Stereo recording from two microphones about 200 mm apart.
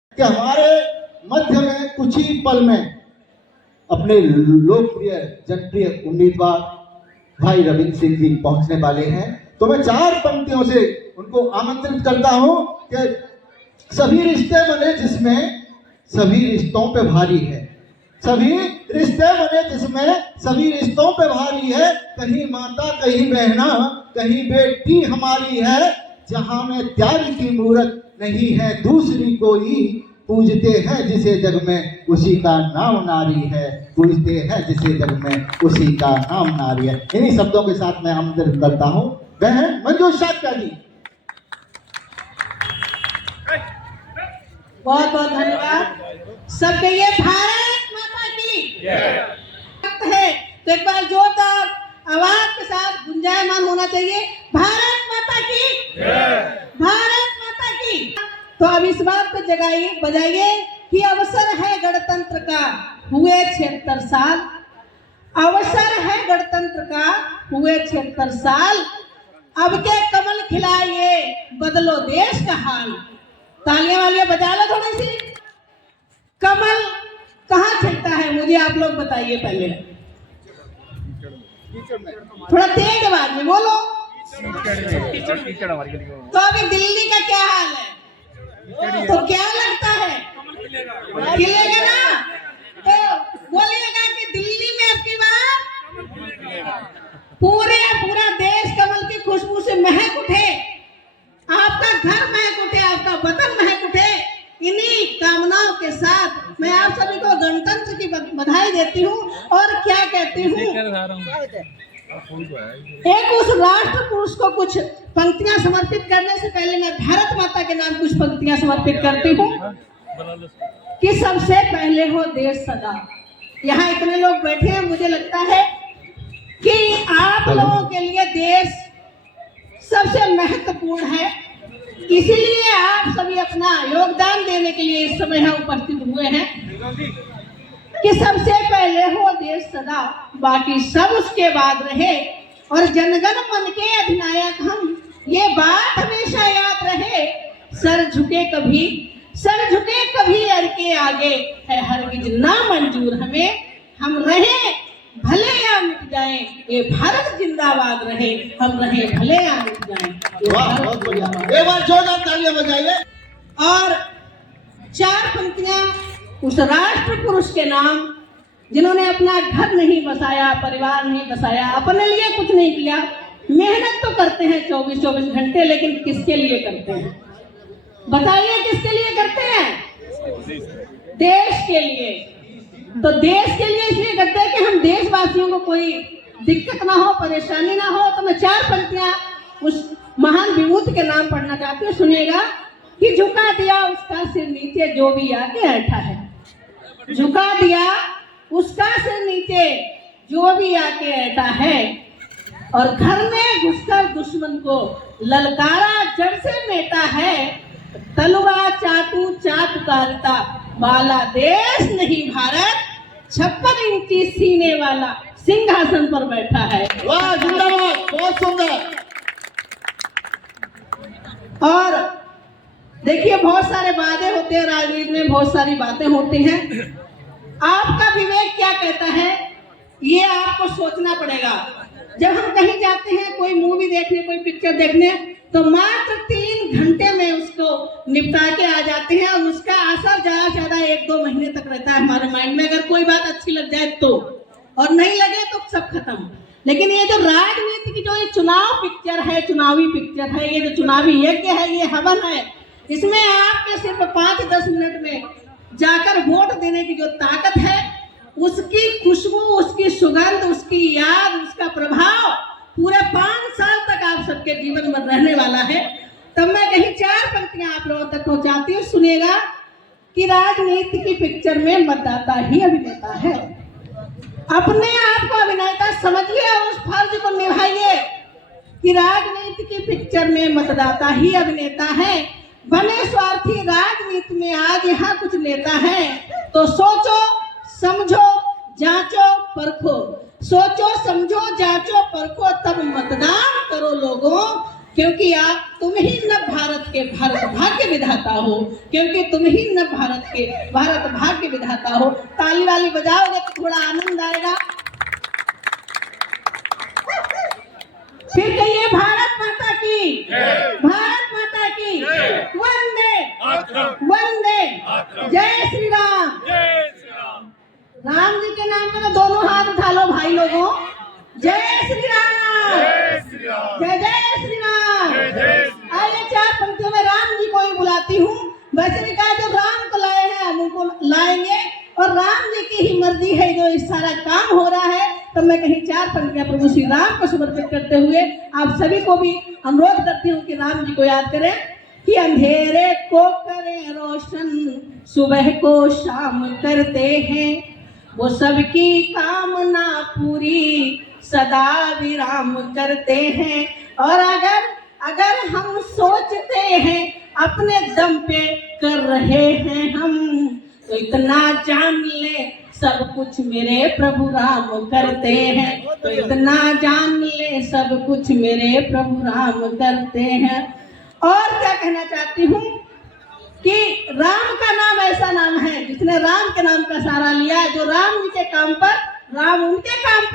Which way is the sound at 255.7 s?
60° left (ahead or behind).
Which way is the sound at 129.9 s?
10° left (ahead or behind).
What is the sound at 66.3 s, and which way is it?
A woman's voice, 15° left (ahead or behind).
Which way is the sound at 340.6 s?
10° left (ahead or behind).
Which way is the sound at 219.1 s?
60° right (ahead or behind).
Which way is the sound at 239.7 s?
60° left (ahead or behind).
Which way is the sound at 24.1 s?
15° left (ahead or behind).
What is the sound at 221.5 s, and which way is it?
A woman's voice, centre (ahead or behind).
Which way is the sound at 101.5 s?
65° left (ahead or behind).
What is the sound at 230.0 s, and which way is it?
A child's voice, 35° left (ahead or behind).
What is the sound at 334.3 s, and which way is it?
A woman's voice, 10° left (ahead or behind).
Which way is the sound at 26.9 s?
15° left (ahead or behind).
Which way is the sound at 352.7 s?
10° left (ahead or behind).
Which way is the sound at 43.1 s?
65° right (ahead or behind).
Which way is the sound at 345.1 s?
10° left (ahead or behind).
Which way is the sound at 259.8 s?
60° left (ahead or behind).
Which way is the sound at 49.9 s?
15° left (ahead or behind).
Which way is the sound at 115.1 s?
60° left (ahead or behind).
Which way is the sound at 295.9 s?
25° left (ahead or behind).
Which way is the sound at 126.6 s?
10° left (ahead or behind).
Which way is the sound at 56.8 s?
15° left (ahead or behind).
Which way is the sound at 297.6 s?
25° left (ahead or behind).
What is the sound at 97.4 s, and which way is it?
Child singing, 40° left (ahead or behind).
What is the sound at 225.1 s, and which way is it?
A woman's voice, centre (ahead or behind).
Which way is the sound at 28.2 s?
15° left (ahead or behind).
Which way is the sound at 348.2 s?
10° left (ahead or behind).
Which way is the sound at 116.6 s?
40° left (ahead or behind).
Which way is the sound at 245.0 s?
50° left (ahead or behind).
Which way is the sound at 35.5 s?
20° left (ahead or behind).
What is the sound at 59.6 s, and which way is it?
A woman's voice, 15° left (ahead or behind).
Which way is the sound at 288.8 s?
15° left (ahead or behind).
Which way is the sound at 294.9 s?
25° left (ahead or behind).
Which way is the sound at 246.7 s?
35° left (ahead or behind).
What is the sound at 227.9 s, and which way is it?
Speech, 20° left (ahead or behind).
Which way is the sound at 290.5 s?
20° left (ahead or behind).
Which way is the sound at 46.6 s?
15° left (ahead or behind).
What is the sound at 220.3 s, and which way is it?
Typing, 30° right (ahead or behind).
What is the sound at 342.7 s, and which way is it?
A woman's voice, 10° left (ahead or behind).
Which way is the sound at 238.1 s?
55° left (ahead or behind).